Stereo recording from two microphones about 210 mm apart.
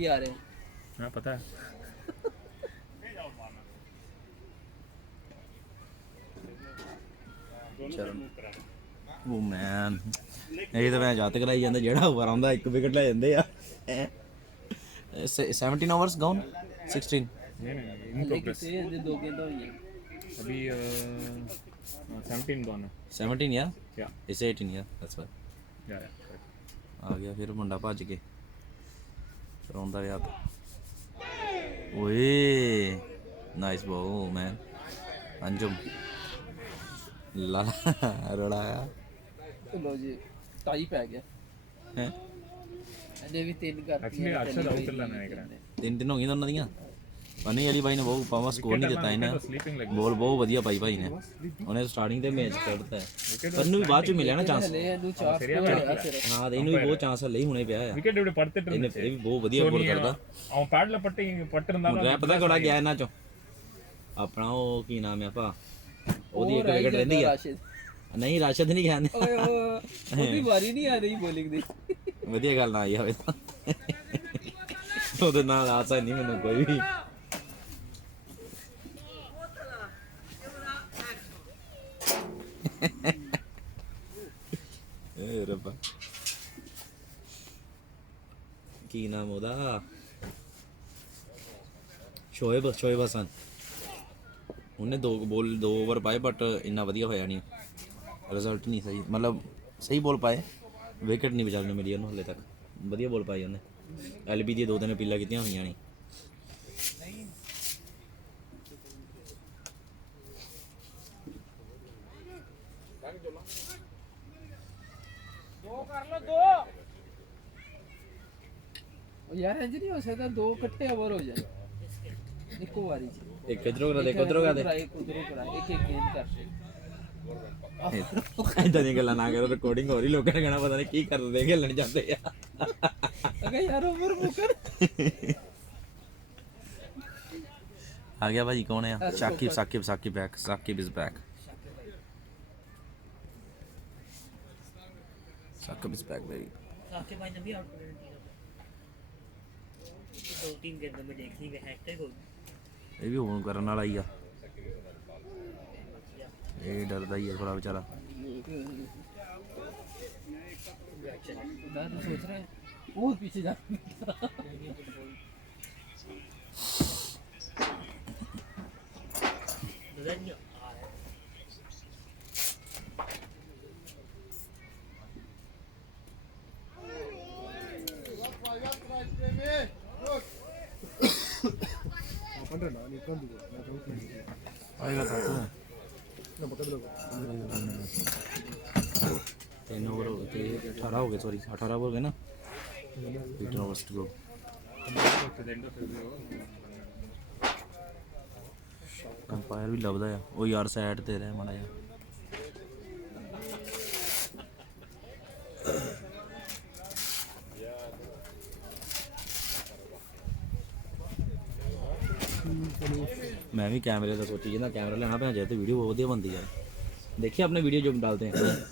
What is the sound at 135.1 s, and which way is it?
Speech, 15° right (ahead or behind).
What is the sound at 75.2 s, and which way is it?
Speech, 25° right (ahead or behind).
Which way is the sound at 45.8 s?
20° right (ahead or behind).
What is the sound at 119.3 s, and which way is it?
Speech, 55° right (ahead or behind).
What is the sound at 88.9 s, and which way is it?
A man's voice, 35° right (ahead or behind).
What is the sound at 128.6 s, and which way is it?
Speech, 30° right (ahead or behind).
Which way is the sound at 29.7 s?
10° right (ahead or behind).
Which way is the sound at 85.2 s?
20° right (ahead or behind).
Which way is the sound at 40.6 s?
50° right (ahead or behind).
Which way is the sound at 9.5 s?
15° right (ahead or behind).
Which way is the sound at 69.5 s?
55° right (ahead or behind).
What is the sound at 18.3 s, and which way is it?
Speech, 55° right (ahead or behind).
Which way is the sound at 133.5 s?
55° right (ahead or behind).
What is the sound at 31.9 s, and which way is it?
Speech, 15° right (ahead or behind).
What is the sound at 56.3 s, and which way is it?
Speech, 30° right (ahead or behind).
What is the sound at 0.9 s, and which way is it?
Rub, 50° left (ahead or behind).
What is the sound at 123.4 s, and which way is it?
Speech, 35° right (ahead or behind).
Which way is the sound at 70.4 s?
55° right (ahead or behind).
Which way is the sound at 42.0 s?
20° right (ahead or behind).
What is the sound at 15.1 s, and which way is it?
Speech, 25° right (ahead or behind).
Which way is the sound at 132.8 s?
30° right (ahead or behind).